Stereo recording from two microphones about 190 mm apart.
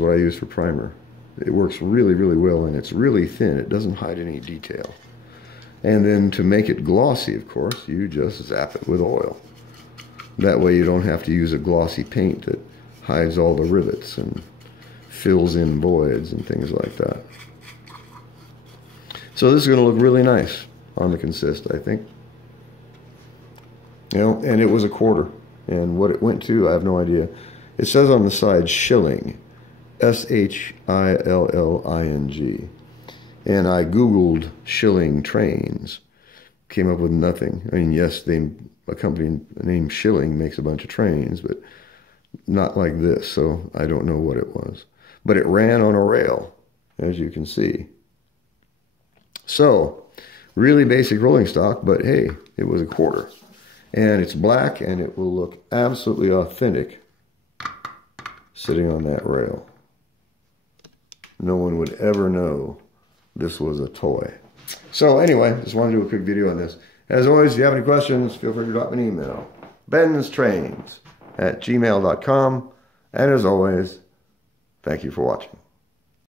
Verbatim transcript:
what I use for primer. It works really, really well, and it's really thin. It doesn't hide any detail. And then to make it glossy, of course, you just zap it with oil. That way you don't have to use a glossy paint that hides all the rivets and fills in voids and things like that. So this is going to look really nice on the Consist, I think. You know, and it was a quarter. And what it went to, I have no idea. It says on the side, Shilling. S H I L L I N G. And I Googled Shilling trains. Came up with nothing. I mean, yes, they, a company named Shilling makes a bunch of trains, but not like this, so I don't know what it was. But it ran on a rail, as you can see. So, really basic rolling stock, but hey, it was a quarter. And it's black, and it will look absolutely authentic sitting on that rail. No one would ever know this was a toy. So anyway, just wanted to do a quick video on this. As always, if you have any questions, feel free to drop me an email. Ben's Trains at gmail dot com. And as always, thank you for watching.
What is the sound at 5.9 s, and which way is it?
Speech, 55° left (ahead or behind).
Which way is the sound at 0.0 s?
55° left (ahead or behind).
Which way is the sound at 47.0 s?
35° left (ahead or behind).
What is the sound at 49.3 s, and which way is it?
Speech, 50° left (ahead or behind).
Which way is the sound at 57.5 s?
Centre (ahead or behind).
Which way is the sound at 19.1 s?
55° left (ahead or behind).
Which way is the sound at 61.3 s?
15° left (ahead or behind).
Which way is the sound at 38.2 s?
50° left (ahead or behind).